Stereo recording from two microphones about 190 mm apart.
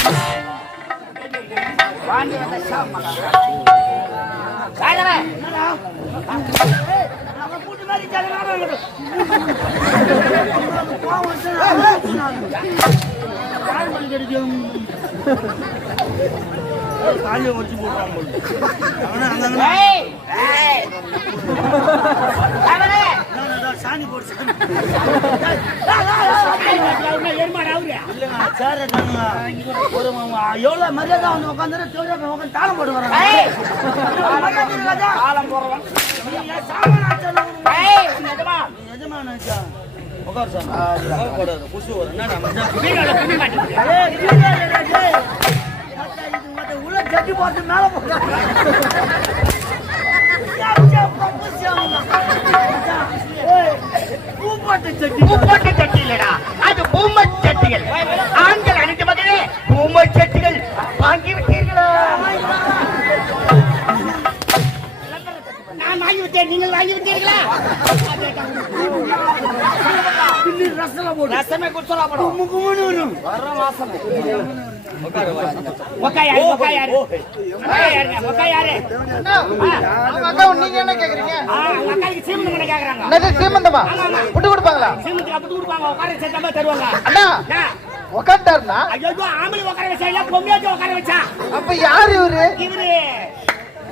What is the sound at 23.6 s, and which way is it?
Speech, 15° left (ahead or behind).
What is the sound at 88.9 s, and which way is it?
Speech, 15° right (ahead or behind).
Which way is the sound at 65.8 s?
15° right (ahead or behind).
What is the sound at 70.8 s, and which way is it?
Speech, 5° left (ahead or behind).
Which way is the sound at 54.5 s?
10° left (ahead or behind).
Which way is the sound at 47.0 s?
10° left (ahead or behind).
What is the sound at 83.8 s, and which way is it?
Speech, 10° right (ahead or behind).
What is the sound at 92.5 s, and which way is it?
Speech, 15° right (ahead or behind).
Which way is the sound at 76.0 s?
10° right (ahead or behind).